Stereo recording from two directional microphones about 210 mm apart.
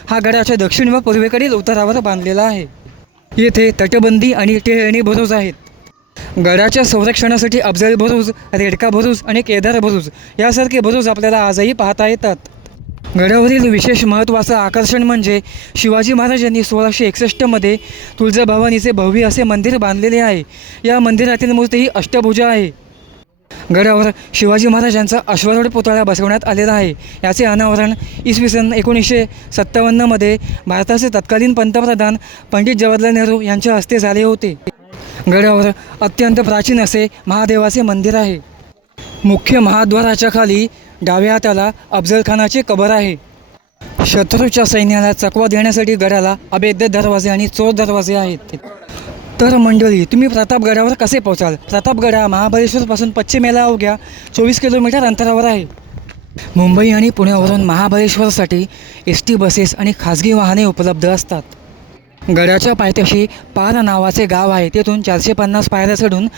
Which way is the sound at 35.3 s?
50° right (ahead or behind).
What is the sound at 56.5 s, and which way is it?
Speech, 50° right (ahead or behind).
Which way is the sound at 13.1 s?
50° right (ahead or behind).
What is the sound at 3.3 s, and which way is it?
Speech, 55° right (ahead or behind).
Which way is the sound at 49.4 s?
45° right (ahead or behind).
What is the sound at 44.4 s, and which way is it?
Speech, 40° right (ahead or behind).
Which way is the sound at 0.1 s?
55° right (ahead or behind).